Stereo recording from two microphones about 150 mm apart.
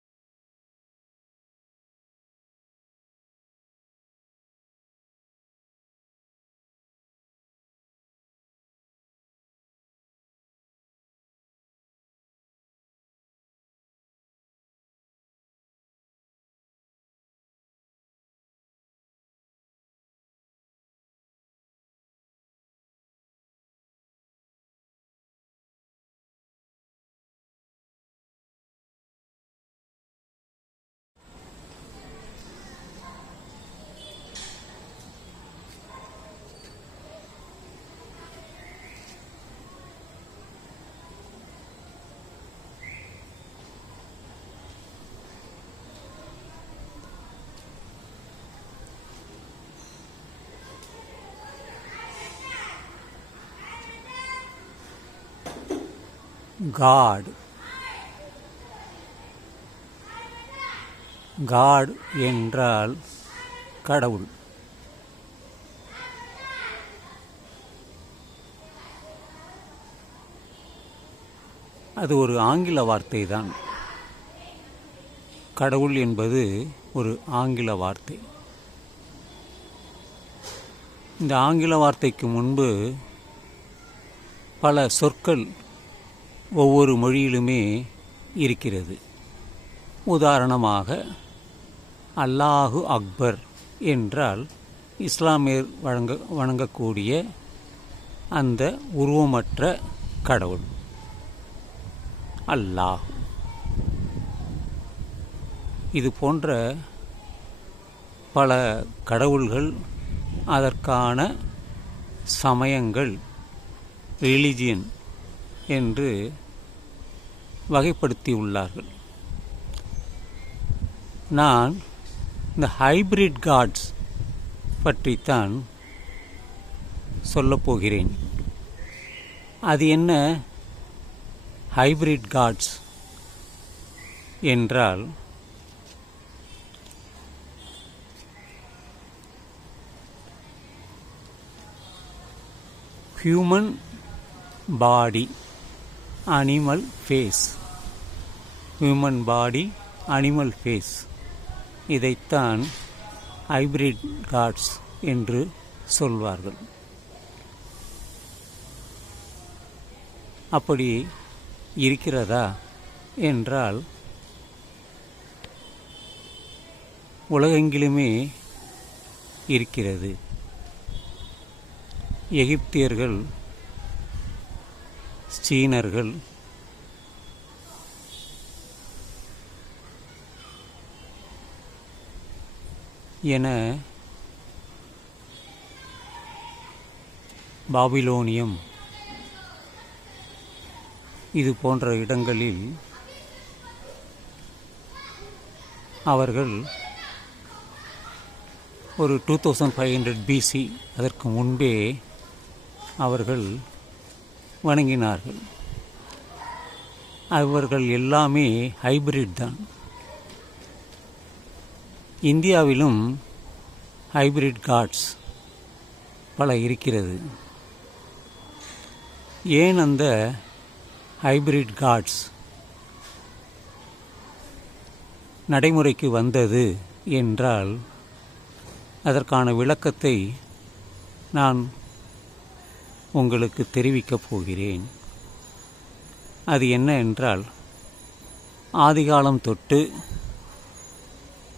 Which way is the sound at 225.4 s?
5° right (ahead or behind).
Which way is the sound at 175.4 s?
5° right (ahead or behind).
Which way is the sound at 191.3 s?
5° right (ahead or behind).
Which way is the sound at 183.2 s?
5° right (ahead or behind).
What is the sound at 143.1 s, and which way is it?
Speech, 15° right (ahead or behind).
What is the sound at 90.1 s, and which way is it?
Speech, centre (ahead or behind).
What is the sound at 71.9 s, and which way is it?
Speech, 15° right (ahead or behind).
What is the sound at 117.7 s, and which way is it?
Speech, centre (ahead or behind).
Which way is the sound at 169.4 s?
5° right (ahead or behind).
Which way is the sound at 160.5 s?
10° right (ahead or behind).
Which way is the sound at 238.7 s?
Centre (ahead or behind).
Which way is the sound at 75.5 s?
Centre (ahead or behind).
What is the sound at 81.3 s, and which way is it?
A man's voice, centre (ahead or behind).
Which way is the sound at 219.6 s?
5° right (ahead or behind).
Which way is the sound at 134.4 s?
5° right (ahead or behind).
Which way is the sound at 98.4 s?
Centre (ahead or behind).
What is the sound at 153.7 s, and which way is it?
A man's voice, 10° right (ahead or behind).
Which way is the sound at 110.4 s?
Centre (ahead or behind).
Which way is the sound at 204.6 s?
10° right (ahead or behind).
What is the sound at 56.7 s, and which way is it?
Speech, 20° right (ahead or behind).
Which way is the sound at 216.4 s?
5° right (ahead or behind).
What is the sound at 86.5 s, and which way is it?
A man's voice, centre (ahead or behind).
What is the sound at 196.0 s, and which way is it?
Speech, 10° right (ahead or behind).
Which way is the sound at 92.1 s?
Centre (ahead or behind).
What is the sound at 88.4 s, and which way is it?
Speech, centre (ahead or behind).